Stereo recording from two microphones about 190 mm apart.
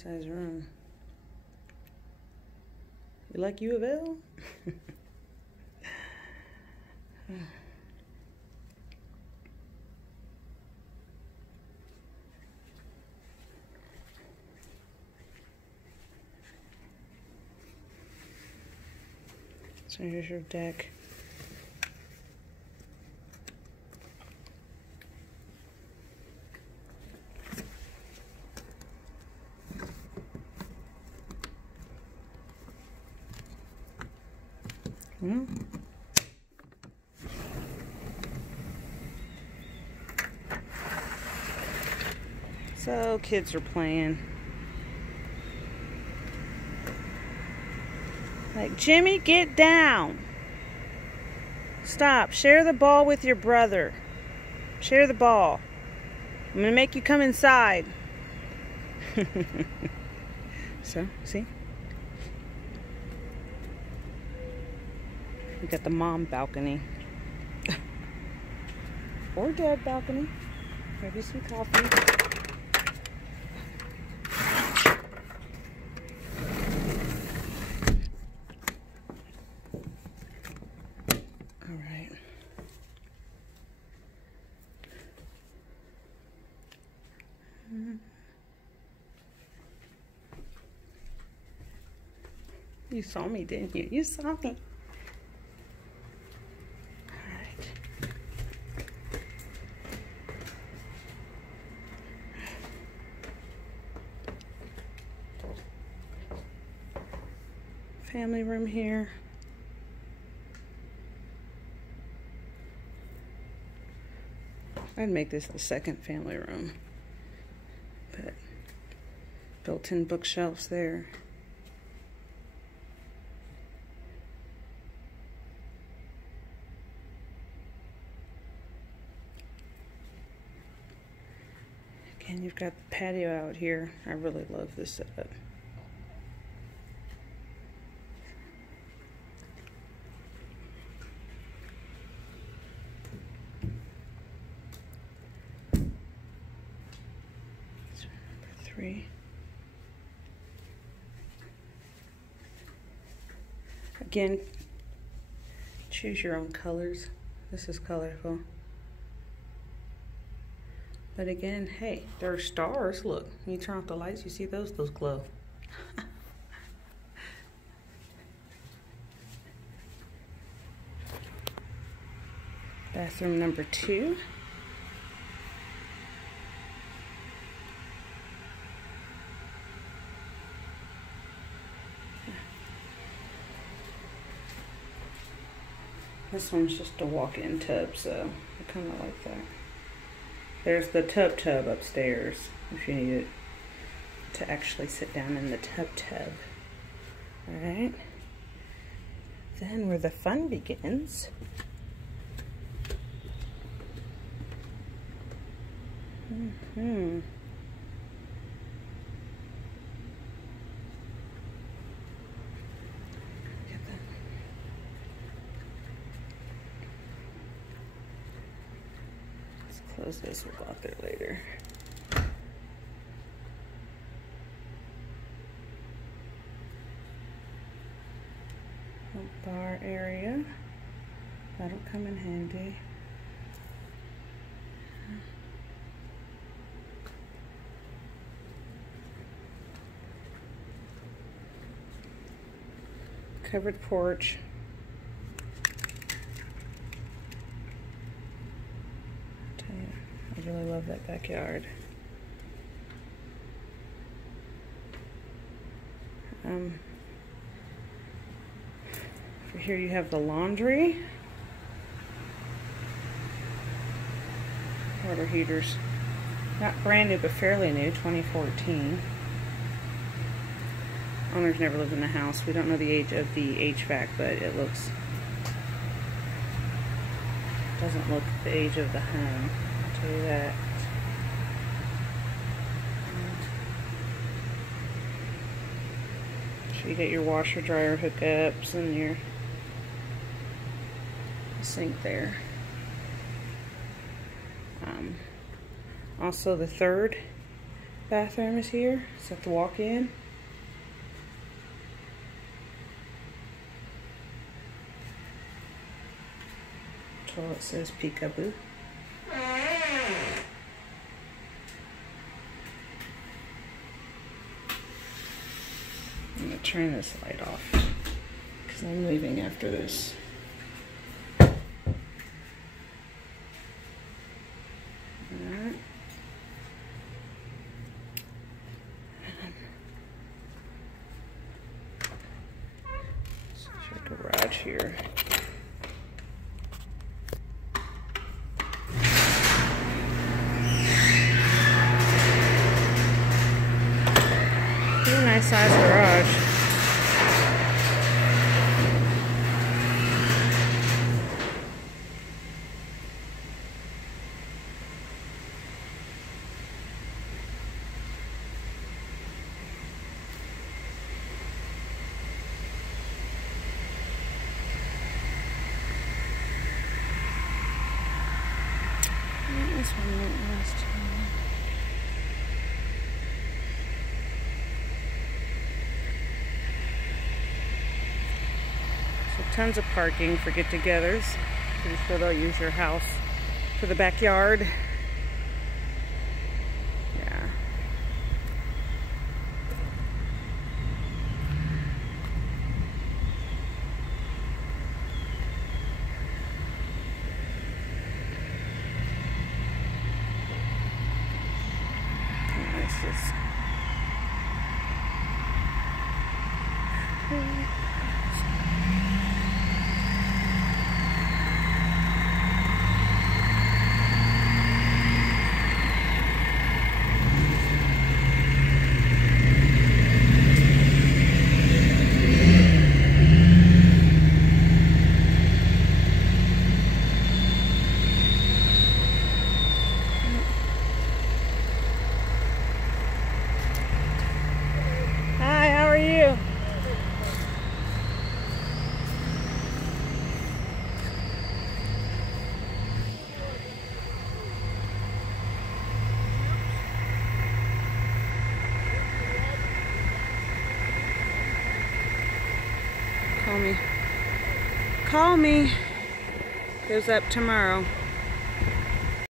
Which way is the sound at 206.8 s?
15° right (ahead or behind).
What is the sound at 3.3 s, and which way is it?
Speech, 5° right (ahead or behind).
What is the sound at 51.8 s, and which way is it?
Speech, 10° right (ahead or behind).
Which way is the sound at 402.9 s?
10° right (ahead or behind).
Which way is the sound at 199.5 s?
15° right (ahead or behind).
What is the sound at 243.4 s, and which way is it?
Speech, 15° right (ahead or behind).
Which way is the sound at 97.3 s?
10° right (ahead or behind).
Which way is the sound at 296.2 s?
10° right (ahead or behind).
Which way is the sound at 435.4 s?
5° left (ahead or behind).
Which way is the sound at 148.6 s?
5° right (ahead or behind).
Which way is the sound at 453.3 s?
50° right (ahead or behind).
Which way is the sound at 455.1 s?
5° left (ahead or behind).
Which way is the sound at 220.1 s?
15° right (ahead or behind).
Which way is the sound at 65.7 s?
5° right (ahead or behind).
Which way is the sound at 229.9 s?
10° right (ahead or behind).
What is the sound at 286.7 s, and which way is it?
Speech, 5° right (ahead or behind).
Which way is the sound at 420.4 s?
45° left (ahead or behind).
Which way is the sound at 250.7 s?
10° right (ahead or behind).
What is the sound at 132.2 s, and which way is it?
Speech, 5° right (ahead or behind).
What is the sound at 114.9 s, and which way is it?
Speech, 5° right (ahead or behind).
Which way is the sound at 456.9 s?
5° left (ahead or behind).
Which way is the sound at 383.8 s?
10° right (ahead or behind).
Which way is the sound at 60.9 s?
5° right (ahead or behind).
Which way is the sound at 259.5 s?
10° right (ahead or behind).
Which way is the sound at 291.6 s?
15° right (ahead or behind).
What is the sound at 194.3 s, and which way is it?
Speech, 15° right (ahead or behind).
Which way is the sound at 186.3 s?
10° right (ahead or behind).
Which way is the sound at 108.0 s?
10° right (ahead or behind).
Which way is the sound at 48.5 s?
5° right (ahead or behind).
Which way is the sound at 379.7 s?
Centre (ahead or behind).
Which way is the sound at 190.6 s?
10° right (ahead or behind).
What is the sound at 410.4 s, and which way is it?
Vehicle, 20° right (ahead or behind).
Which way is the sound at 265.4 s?
15° right (ahead or behind).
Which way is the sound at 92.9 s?
5° right (ahead or behind).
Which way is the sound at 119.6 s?
Centre (ahead or behind).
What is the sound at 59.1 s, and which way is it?
Speech, 5° right (ahead or behind).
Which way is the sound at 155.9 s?
5° right (ahead or behind).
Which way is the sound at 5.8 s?
Centre (ahead or behind).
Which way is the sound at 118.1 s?
10° right (ahead or behind).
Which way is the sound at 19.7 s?
5° right (ahead or behind).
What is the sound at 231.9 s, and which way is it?
Speech, 15° right (ahead or behind).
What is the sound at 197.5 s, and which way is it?
Speech, 10° right (ahead or behind).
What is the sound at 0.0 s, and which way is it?
Speech, centre (ahead or behind).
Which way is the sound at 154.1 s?
10° right (ahead or behind).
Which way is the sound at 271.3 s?
10° right (ahead or behind).